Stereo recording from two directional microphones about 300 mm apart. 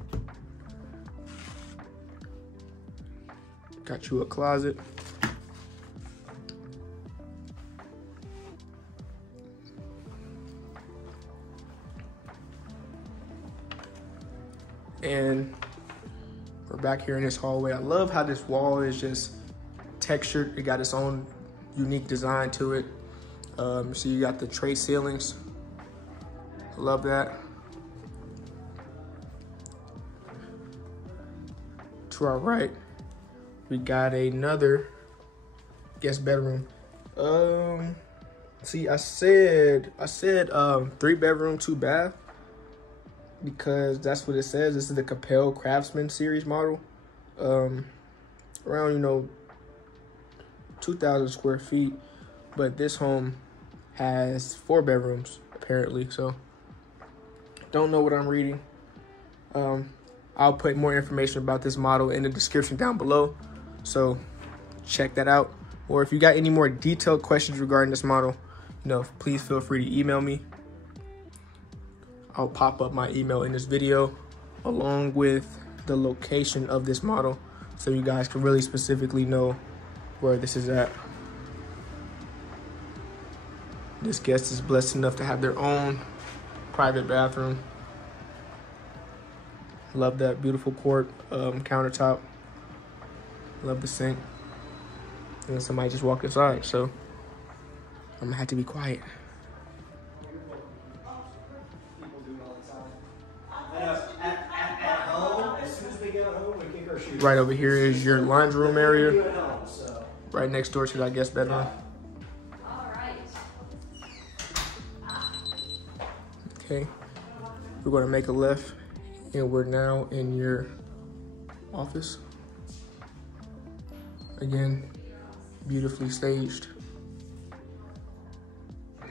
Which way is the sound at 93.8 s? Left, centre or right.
Centre.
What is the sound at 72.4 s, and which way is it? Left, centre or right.
Speech, centre.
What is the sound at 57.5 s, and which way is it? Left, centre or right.
Speech, centre.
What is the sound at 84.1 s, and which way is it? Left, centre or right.
Speech, centre.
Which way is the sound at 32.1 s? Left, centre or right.
Centre.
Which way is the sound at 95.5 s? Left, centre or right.
Centre.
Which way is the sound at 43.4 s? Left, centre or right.
Centre.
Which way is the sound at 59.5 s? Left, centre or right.
Centre.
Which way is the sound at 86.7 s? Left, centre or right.
Centre.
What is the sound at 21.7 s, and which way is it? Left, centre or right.
Speech, centre.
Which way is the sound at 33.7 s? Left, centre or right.
Centre.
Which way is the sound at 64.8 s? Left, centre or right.
Centre.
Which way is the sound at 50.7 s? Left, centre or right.
Centre.